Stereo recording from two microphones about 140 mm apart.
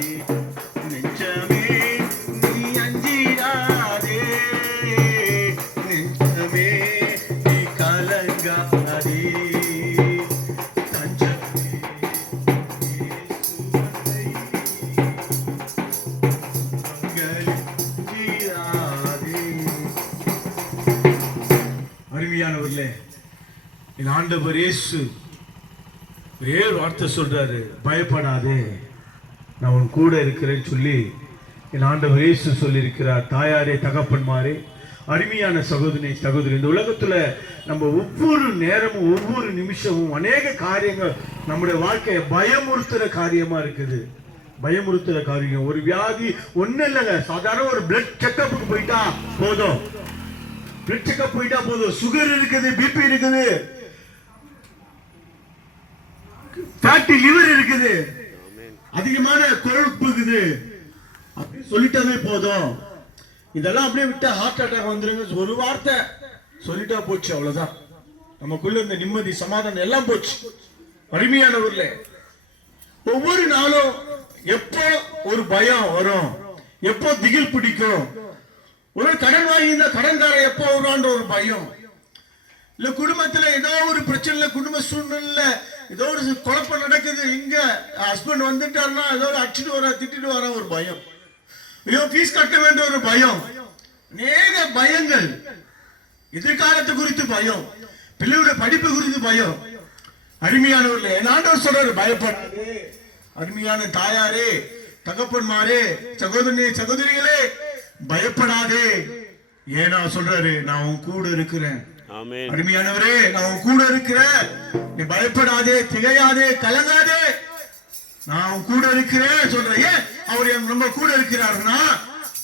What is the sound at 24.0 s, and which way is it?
Speech, 35° left (ahead or behind).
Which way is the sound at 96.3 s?
30° left (ahead or behind).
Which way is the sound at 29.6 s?
20° left (ahead or behind).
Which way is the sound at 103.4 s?
35° left (ahead or behind).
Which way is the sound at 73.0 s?
40° left (ahead or behind).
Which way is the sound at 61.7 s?
50° left (ahead or behind).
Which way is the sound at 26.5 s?
45° left (ahead or behind).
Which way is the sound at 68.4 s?
40° left (ahead or behind).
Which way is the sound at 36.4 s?
10° left (ahead or behind).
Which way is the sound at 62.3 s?
30° left (ahead or behind).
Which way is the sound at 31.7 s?
15° left (ahead or behind).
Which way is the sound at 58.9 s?
60° left (ahead or behind).